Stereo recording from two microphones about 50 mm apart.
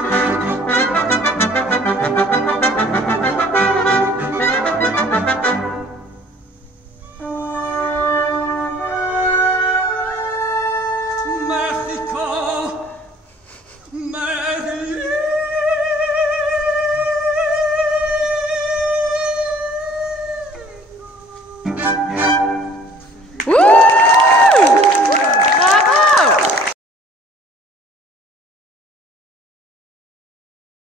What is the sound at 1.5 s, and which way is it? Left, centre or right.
Music, left.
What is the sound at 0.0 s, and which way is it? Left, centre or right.
Brass instrument, left.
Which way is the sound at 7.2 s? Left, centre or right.
Left.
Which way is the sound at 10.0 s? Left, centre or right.
Left.